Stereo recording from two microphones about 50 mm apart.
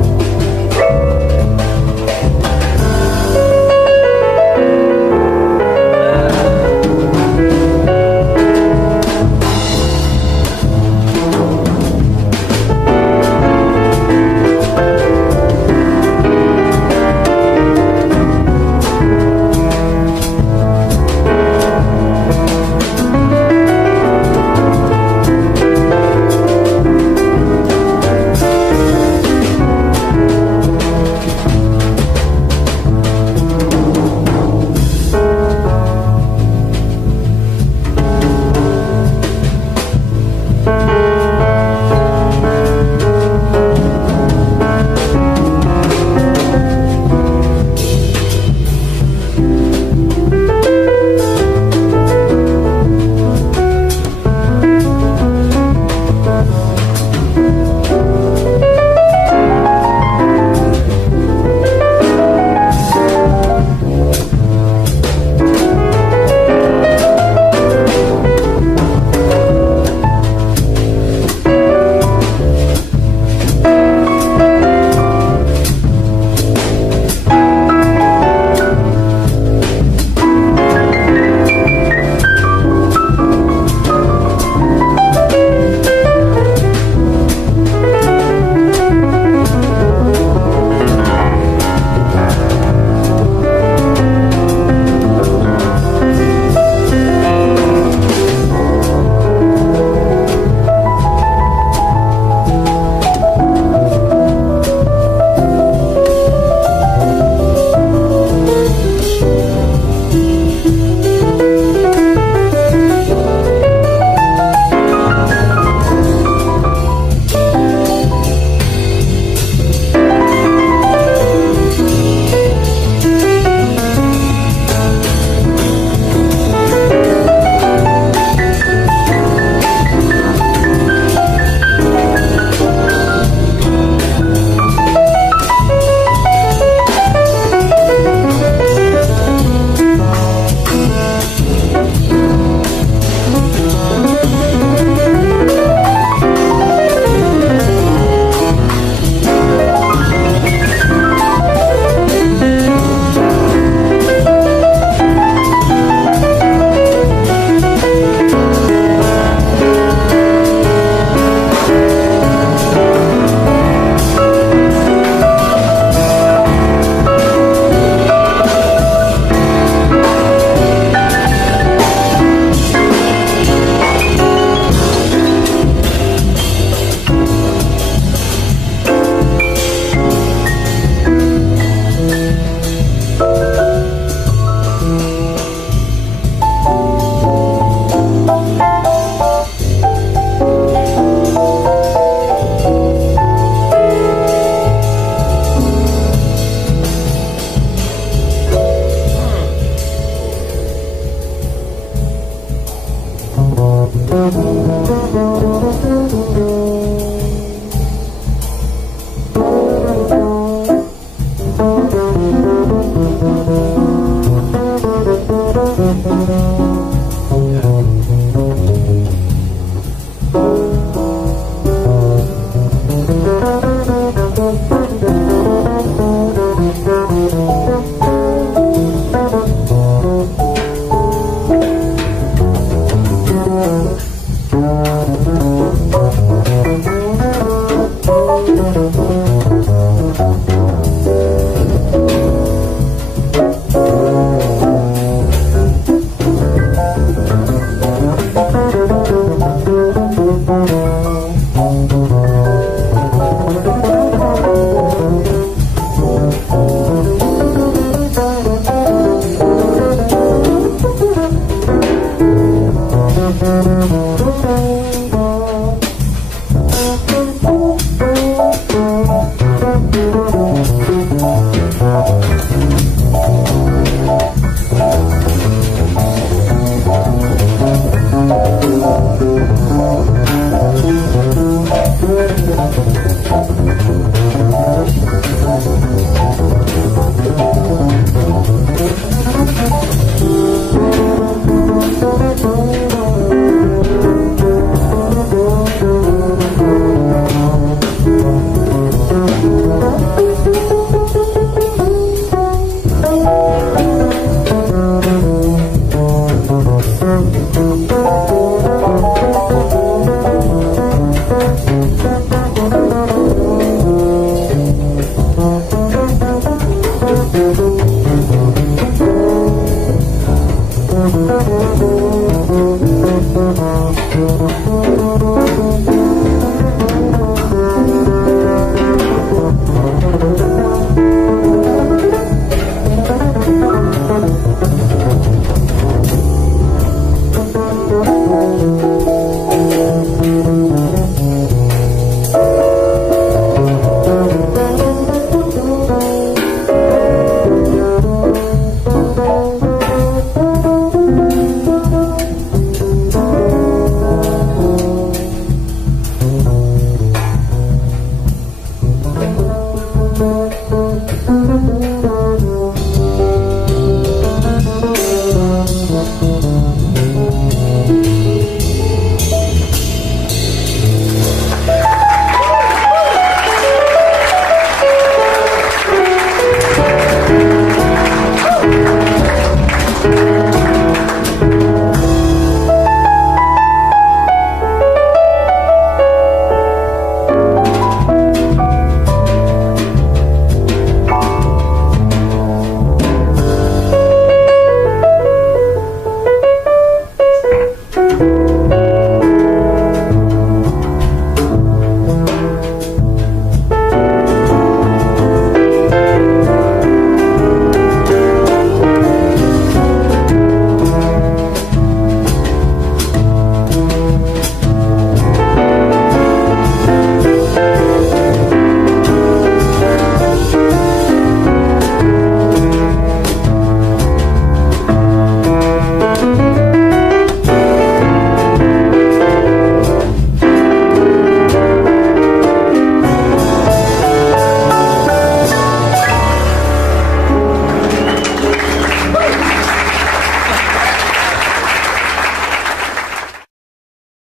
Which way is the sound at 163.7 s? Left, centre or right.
Centre.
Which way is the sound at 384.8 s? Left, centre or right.
Centre.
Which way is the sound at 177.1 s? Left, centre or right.
Centre.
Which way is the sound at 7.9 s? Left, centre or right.
Centre.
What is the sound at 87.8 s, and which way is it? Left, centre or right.
Music, centre.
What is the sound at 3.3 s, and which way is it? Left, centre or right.
Music, centre.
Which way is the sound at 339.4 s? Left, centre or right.
Centre.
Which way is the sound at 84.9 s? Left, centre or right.
Centre.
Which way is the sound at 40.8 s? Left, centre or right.
Centre.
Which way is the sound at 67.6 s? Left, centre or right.
Centre.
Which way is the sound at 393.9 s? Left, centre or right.
Centre.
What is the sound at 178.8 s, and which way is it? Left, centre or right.
Music, centre.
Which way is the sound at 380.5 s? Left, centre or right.
Centre.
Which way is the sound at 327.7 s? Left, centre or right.
Centre.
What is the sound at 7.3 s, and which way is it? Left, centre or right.
Music, centre.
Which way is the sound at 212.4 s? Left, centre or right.
Centre.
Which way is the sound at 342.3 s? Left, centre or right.
Centre.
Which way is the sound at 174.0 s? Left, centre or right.
Centre.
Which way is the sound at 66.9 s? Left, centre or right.
Centre.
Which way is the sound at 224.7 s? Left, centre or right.
Centre.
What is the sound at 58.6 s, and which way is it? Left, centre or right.
Music, centre.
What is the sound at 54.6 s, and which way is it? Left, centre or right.
Music, centre.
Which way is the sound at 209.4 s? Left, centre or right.
Centre.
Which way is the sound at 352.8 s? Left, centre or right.
Centre.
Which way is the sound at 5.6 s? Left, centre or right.
Centre.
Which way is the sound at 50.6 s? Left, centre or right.
Centre.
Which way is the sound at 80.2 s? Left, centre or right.
Centre.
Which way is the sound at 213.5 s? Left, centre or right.
Centre.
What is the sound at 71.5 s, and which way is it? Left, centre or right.
Music, centre.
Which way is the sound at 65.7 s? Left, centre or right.
Centre.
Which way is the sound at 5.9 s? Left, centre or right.
Centre.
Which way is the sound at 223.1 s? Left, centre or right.
Centre.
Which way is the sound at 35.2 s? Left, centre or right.
Centre.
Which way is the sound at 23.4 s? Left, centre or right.
Centre.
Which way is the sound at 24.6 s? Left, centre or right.
Centre.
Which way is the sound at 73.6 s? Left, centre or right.
Centre.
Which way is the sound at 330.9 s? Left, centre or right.
Centre.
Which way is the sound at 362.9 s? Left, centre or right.
Centre.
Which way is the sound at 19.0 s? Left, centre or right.
Centre.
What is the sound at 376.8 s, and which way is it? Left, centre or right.
Music, centre.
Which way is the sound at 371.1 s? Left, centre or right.
Centre.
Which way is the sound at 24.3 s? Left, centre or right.
Centre.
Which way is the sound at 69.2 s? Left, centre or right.
Centre.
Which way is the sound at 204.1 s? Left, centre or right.
Centre.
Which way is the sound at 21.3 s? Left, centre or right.
Centre.